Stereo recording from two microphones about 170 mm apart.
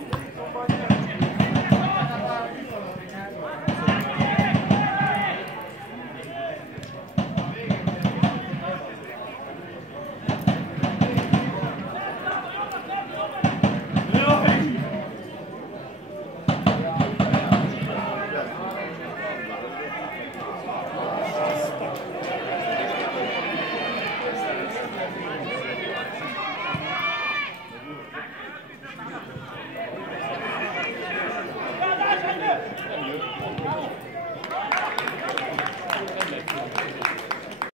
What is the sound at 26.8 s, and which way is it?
Run, 10° right (ahead or behind).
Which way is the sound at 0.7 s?
45° left (ahead or behind).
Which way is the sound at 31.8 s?
40° right (ahead or behind).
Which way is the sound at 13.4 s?
45° left (ahead or behind).